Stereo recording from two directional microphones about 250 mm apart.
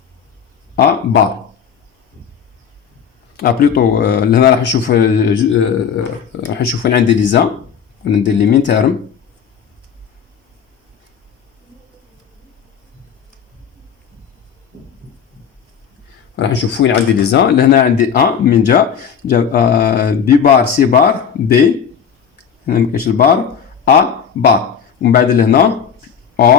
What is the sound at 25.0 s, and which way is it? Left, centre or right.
Speech, left.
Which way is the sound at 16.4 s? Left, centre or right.
Left.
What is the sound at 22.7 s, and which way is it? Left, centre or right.
Speech, left.